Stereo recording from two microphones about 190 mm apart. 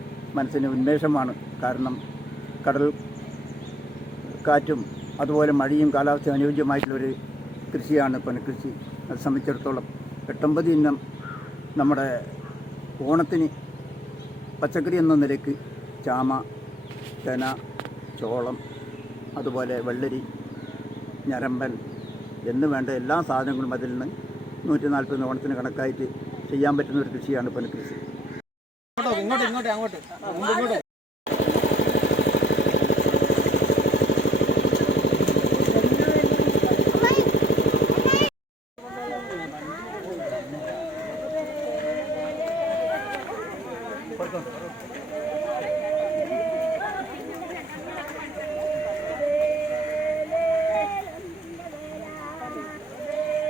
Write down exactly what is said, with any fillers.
മനസ്സിന് ഉന്മേഷമാണ്. കാരണം കടൽ കാറ്റും അതുപോലെ മഴയും കാലാവസ്ഥ അനുയോജ്യമായിട്ടുള്ളൊരു കൃഷിയാണ് പുനഃകൃഷി. അത് സംബന്ധിച്ചിടത്തോളം എട്ടൊമ്പത് ഇനം നമ്മുടെ ഓണത്തിന് പച്ചക്കറി എന്ന നിലയ്ക്ക് ചാമ, തെന, ചോളം, അതുപോലെ വെള്ളരി, ഞരമ്പൻ എന്ന് വേണ്ട എല്ലാ സാധനങ്ങളും അതിൽ നിന്ന് നൂറ്റി നാൽപ്പത് ഓണത്തിന് കണക്കായിട്ട് ചെയ്യാൻ പറ്റുന്ന ഒരു കൃഷിയാണ് പുനഃകൃഷി. ഇങ്ങോട്ട് ഇങ്ങോട്ട് അങ്ങോട്ട് ഇങ്ങോട്ട്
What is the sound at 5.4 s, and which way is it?
Speech, 15° left (ahead or behind).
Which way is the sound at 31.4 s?
85° left.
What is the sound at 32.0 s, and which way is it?
Vehicle, 75° left (ahead or behind).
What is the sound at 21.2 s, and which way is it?
Speech, 5° left (ahead or behind).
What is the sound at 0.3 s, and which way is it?
Speech, 15° left (ahead or behind).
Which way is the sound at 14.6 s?
10° left (ahead or behind).